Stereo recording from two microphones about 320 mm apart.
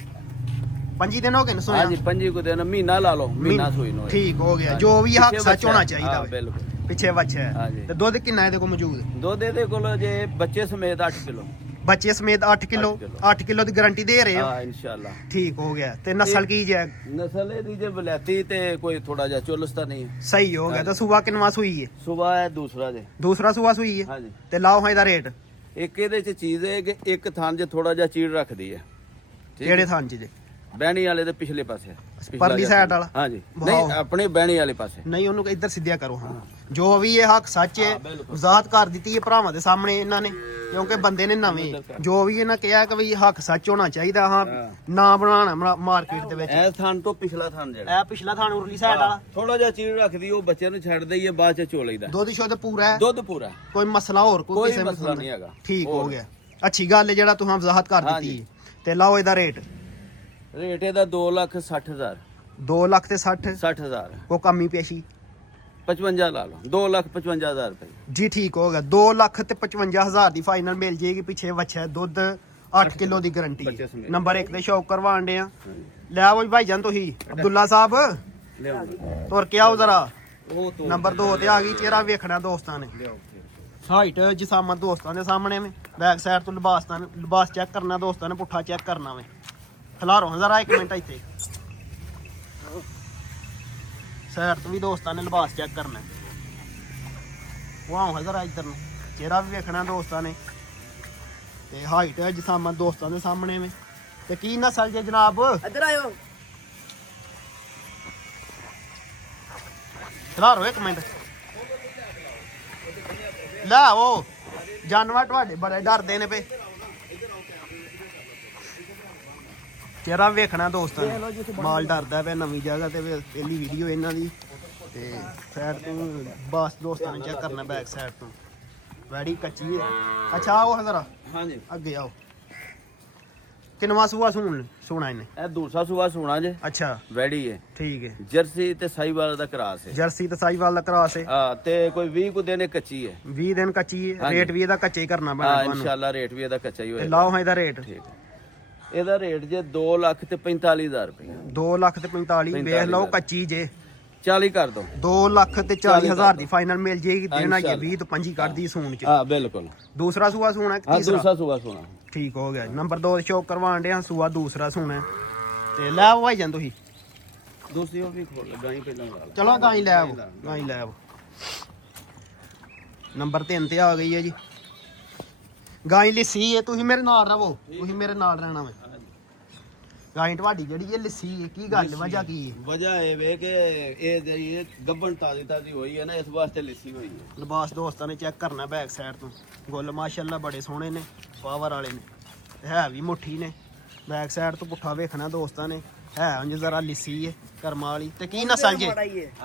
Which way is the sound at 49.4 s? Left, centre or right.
Left.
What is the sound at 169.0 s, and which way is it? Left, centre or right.
A man's voice, centre.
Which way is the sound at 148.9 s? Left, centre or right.
Centre.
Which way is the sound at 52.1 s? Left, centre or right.
Centre.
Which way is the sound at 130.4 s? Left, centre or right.
Centre.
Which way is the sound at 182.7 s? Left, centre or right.
Left.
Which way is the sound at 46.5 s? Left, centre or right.
Left.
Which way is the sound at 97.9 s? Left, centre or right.
Centre.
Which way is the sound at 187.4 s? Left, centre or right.
Centre.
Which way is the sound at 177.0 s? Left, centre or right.
Centre.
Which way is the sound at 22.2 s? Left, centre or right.
Centre.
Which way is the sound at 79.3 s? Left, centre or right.
Centre.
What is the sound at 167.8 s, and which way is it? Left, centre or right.
Speech, left.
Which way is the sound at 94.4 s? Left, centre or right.
Centre.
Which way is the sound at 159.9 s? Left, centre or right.
Centre.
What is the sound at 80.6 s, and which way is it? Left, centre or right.
Speech, left.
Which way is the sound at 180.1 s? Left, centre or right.
Centre.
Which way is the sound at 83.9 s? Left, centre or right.
Centre.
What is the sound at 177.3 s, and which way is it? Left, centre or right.
Speech, centre.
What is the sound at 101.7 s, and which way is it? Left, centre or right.
Speech, centre.